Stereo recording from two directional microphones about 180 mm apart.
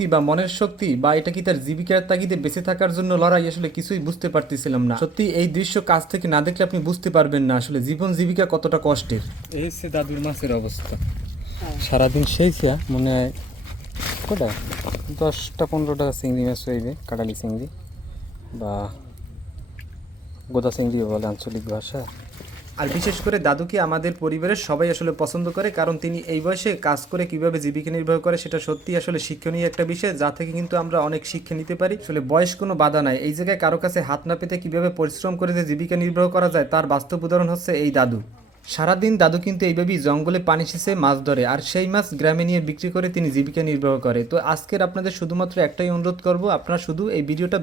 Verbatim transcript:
বা মনের শক্তি বা এটা কি তার জীবিকার তাগিদে বেঁচে থাকার জন্য লড়াই, আসলে কিছুই বুঝতে পারতেছিলাম না। সত্যি এই দৃশ্য কাছ থেকে না দেখলে আপনি বুঝতে পারবেন না আসলে জীবন জীবিকা কতটা কষ্টের। এই হচ্ছে দাদুর মাছের অবস্থা, সারাদিন সেই ছিয়া মনে হয় কটা দশটা পনেরোটা চিংড়ি মাছ হইবে, কাটালি চিংড়ি বা গোদা চিংড়িও বলে আঞ্চলিক ভাষা। আর বিশেষ করে দাদুকে আমাদের পরিবারের সবাই আসলে পছন্দ করে, কারণ তিনি এই বয়সে কাজ করে কিভাবে জীবিকা নির্বাহ করে সেটা সত্যি আসলে শিক্ষণীয় একটা বিষয়, যা থেকে কিন্তু আমরা অনেক শিক্ষা নিতে পারি। আসলে বয়স কোনো বাধা নাই, এই জায়গায় কারো কাছে হাত না পেতে কিভাবে পরিশ্রম করে যে জীবিকা নির্বাহ করা যায় তার বাস্তব উদাহরণ হচ্ছে এই দাদু। সারাদিন দাদু কিন্তু এইভাবেই জঙ্গলে পানি সেচে মাছ ধরে, আর সেই মাছ গ্রামে নিয়ে বিক্রি করে তিনি জীবিকা নির্বাহ করে। তো আজকের আপনাদের শুধুমাত্র একটাই অনুরোধ করব, আপনারা শুধু এই ভিডিওটা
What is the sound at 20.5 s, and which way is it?
Speech, 25° left (ahead or behind).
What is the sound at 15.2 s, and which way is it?
Speech, 20° left (ahead or behind).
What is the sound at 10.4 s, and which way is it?
Speech, 85° left.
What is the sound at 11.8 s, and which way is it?
Speech, 50° left (ahead or behind).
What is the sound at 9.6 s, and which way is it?
Speech, 40° left (ahead or behind).